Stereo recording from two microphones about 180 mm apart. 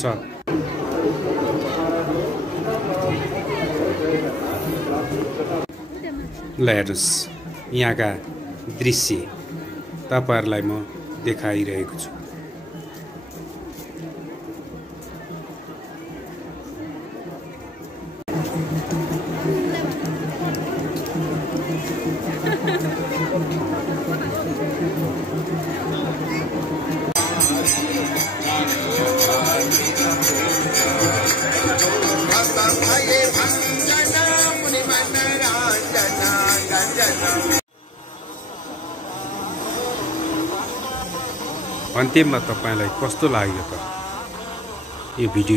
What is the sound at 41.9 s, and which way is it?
Speech, centre (ahead or behind).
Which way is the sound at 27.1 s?
45° left (ahead or behind).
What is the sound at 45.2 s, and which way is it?
Speech, centre (ahead or behind).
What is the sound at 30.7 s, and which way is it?
Music, 30° left (ahead or behind).